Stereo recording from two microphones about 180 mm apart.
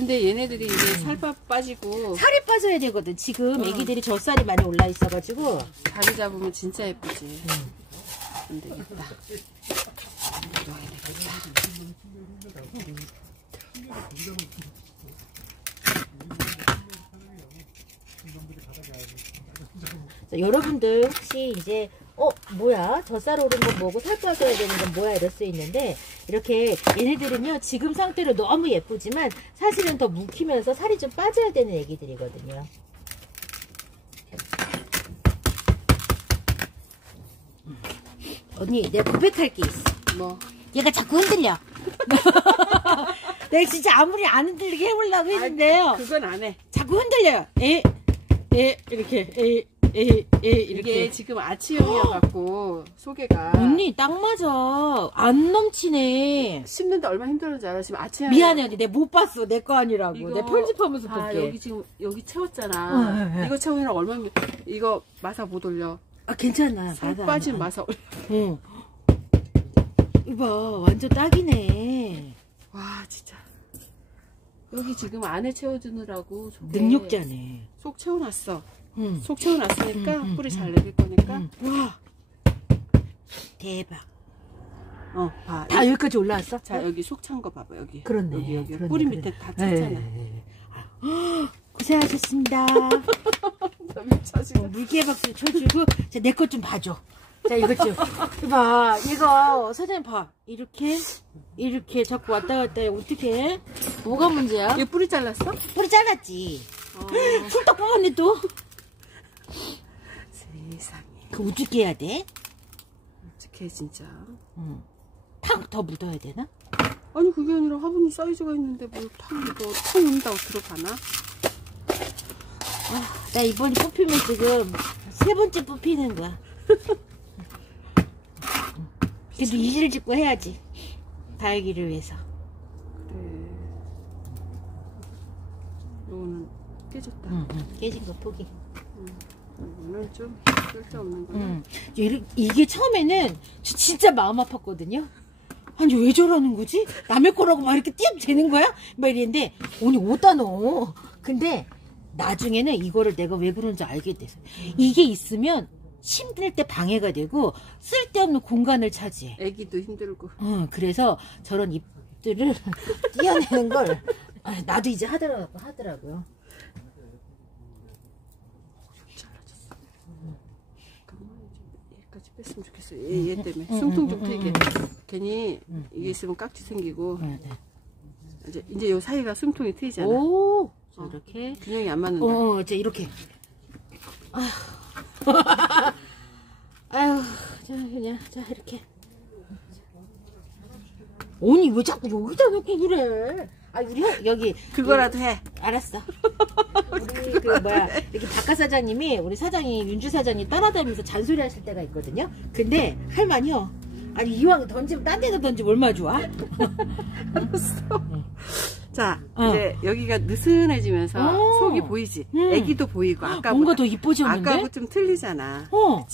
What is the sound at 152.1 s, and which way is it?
Speech, 35° left (ahead or behind).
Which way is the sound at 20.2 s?
40° left (ahead or behind).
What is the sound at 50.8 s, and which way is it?
Speech, 25° right (ahead or behind).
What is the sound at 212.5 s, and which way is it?
Speech, 10° right (ahead or behind).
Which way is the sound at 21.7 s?
40° left (ahead or behind).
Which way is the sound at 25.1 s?
45° left (ahead or behind).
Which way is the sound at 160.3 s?
40° left (ahead or behind).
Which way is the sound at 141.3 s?
35° left (ahead or behind).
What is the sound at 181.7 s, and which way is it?
Speech, 15° right (ahead or behind).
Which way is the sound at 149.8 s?
25° left (ahead or behind).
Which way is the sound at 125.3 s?
35° left (ahead or behind).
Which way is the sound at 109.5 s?
25° left (ahead or behind).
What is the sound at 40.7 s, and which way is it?
Speech, 30° left (ahead or behind).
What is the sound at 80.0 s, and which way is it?
Speech, 25° right (ahead or behind).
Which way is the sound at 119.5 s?
Centre (ahead or behind).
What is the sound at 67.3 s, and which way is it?
Speech, 25° right (ahead or behind).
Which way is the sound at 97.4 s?
10° left (ahead or behind).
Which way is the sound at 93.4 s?
20° right (ahead or behind).